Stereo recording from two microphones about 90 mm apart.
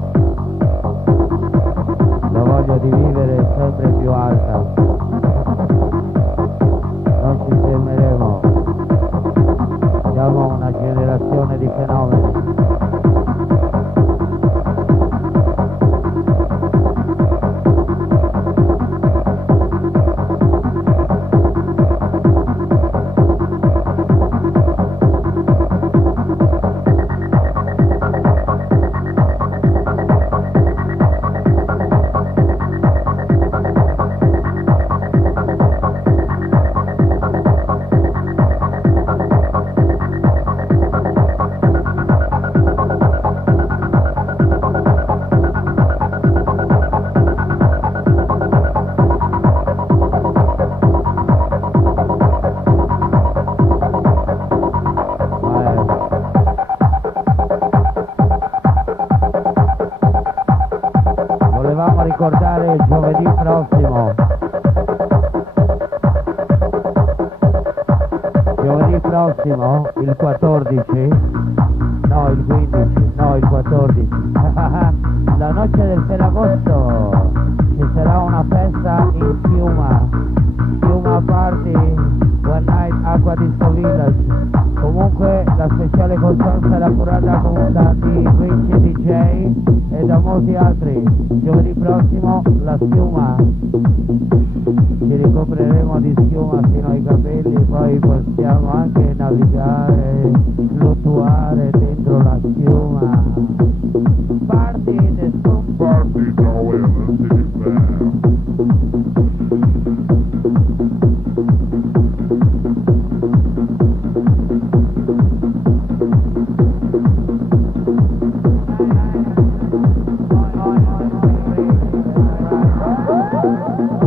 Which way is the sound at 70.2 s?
30° right (ahead or behind).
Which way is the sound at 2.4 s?
45° right (ahead or behind).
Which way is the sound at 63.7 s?
40° right (ahead or behind).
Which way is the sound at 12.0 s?
50° right (ahead or behind).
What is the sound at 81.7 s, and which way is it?
Throbbing, 35° right (ahead or behind).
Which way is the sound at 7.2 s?
45° right (ahead or behind).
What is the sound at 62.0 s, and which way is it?
Music, 35° right (ahead or behind).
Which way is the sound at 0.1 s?
35° right (ahead or behind).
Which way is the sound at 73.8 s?
35° right (ahead or behind).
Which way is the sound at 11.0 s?
30° right (ahead or behind).